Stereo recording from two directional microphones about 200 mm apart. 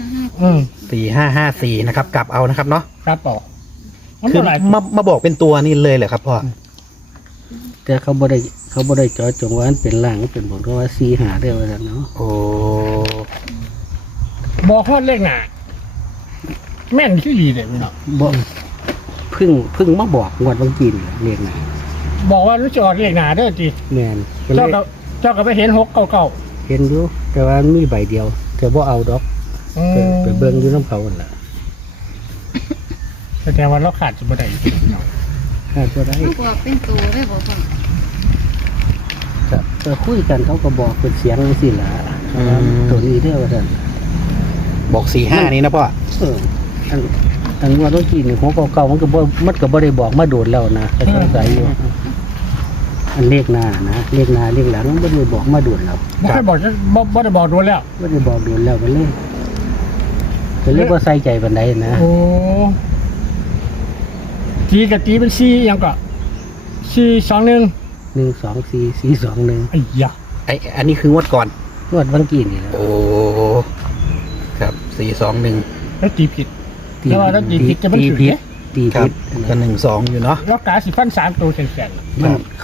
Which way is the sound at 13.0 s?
45° left (ahead or behind).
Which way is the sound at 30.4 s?
10° right (ahead or behind).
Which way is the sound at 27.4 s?
10° right (ahead or behind).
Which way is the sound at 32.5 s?
50° left (ahead or behind).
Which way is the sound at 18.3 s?
45° left (ahead or behind).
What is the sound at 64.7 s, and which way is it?
Speech, 35° left (ahead or behind).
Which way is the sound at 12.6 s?
15° right (ahead or behind).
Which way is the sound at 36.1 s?
45° left (ahead or behind).